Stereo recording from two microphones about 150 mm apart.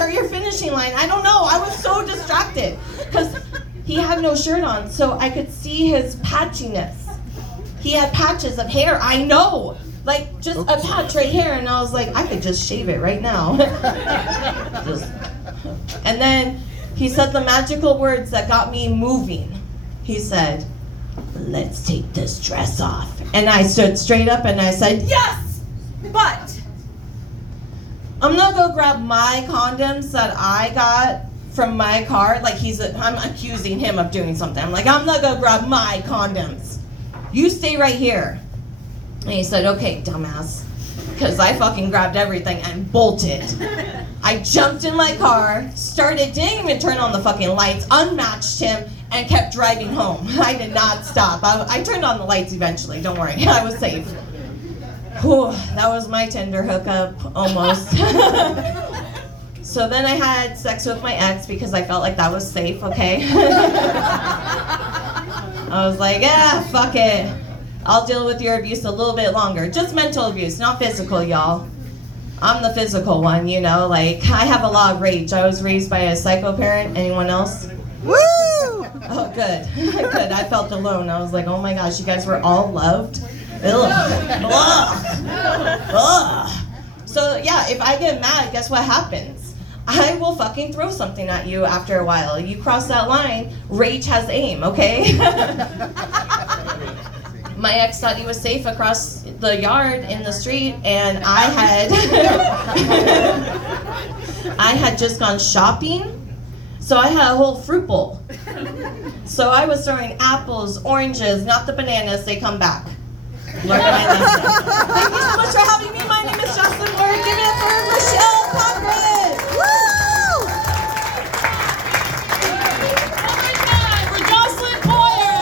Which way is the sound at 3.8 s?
45° right (ahead or behind).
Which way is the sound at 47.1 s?
40° right (ahead or behind).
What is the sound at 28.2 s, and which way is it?
Speech, 45° right (ahead or behind).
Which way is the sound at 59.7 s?
40° right (ahead or behind).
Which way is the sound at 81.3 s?
40° right (ahead or behind).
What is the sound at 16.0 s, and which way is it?
A woman's voice, 40° right (ahead or behind).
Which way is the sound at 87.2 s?
45° right (ahead or behind).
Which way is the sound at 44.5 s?
40° right (ahead or behind).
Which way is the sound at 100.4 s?
40° right (ahead or behind).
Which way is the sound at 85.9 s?
45° right (ahead or behind).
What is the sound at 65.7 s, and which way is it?
Speech, 40° right (ahead or behind).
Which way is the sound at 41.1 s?
40° right (ahead or behind).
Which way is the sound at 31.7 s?
40° right (ahead or behind).